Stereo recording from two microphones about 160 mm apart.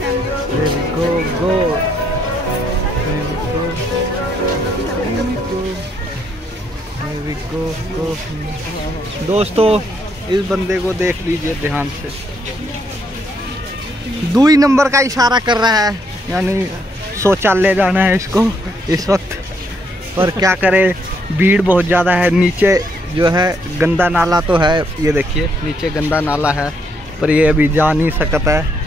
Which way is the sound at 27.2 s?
10° right (ahead or behind).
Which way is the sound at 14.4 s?
20° right (ahead or behind).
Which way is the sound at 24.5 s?
30° right (ahead or behind).